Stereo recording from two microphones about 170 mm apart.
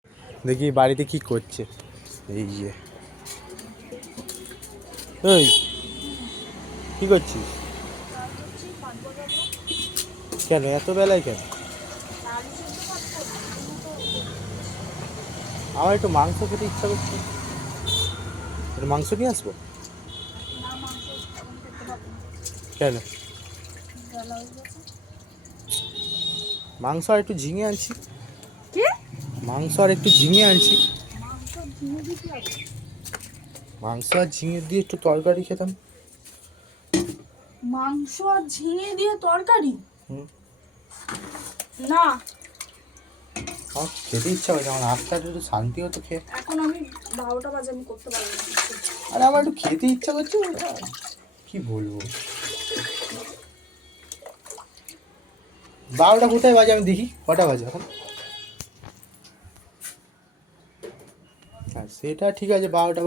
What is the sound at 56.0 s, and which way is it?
A man's voice, 35° right (ahead or behind).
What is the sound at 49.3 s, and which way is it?
Speech, 30° right (ahead or behind).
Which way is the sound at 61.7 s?
45° right (ahead or behind).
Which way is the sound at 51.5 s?
55° right (ahead or behind).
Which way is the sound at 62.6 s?
30° right (ahead or behind).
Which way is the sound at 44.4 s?
30° right (ahead or behind).